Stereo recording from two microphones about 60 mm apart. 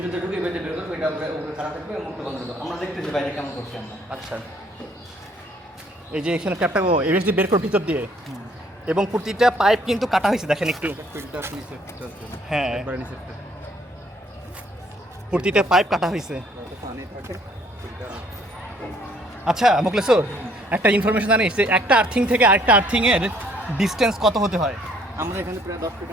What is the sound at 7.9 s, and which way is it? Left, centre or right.
Speech, centre.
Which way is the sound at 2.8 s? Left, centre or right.
Centre.